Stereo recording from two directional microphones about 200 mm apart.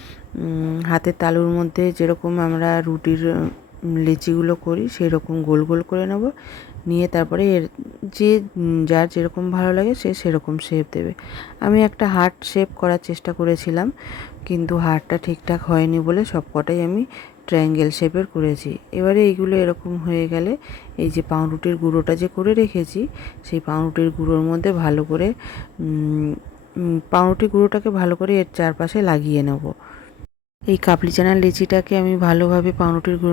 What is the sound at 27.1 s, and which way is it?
Speech, 20° left (ahead or behind).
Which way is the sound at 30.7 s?
30° left (ahead or behind).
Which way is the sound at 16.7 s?
15° left (ahead or behind).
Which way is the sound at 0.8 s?
20° left (ahead or behind).